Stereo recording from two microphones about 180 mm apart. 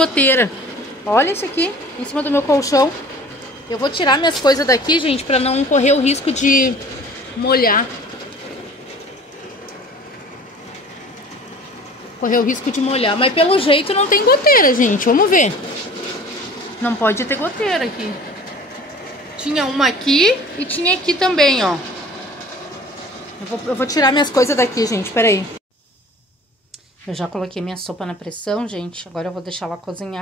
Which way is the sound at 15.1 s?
50° left (ahead or behind).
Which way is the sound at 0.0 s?
10° left (ahead or behind).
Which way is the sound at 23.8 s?
20° left (ahead or behind).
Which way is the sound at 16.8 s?
10° left (ahead or behind).